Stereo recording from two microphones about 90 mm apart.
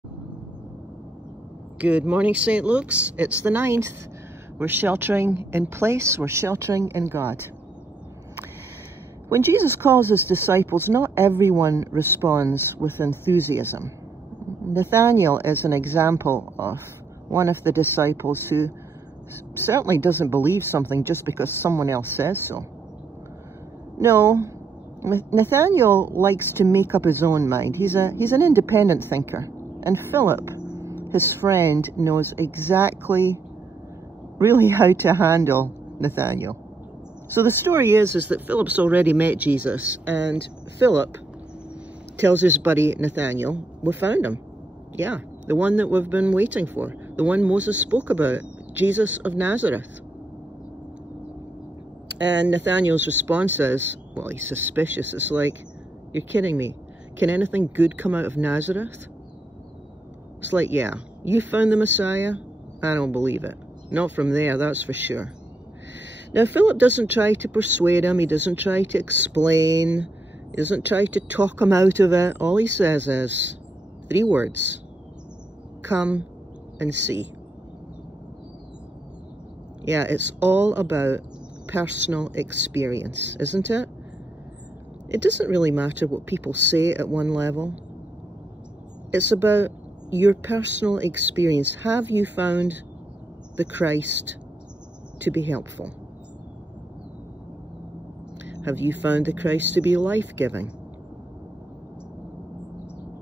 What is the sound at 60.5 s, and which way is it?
Speech, 25° right (ahead or behind).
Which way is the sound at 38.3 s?
15° right (ahead or behind).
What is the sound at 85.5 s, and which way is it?
Speech, 15° right (ahead or behind).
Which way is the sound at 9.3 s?
25° right (ahead or behind).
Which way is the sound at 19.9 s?
25° right (ahead or behind).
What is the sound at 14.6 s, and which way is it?
Speech, 25° right (ahead or behind).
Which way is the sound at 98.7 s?
20° right (ahead or behind).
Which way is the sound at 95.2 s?
20° right (ahead or behind).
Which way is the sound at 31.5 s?
25° right (ahead or behind).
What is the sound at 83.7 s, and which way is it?
Speech, 25° right (ahead or behind).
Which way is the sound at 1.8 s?
15° right (ahead or behind).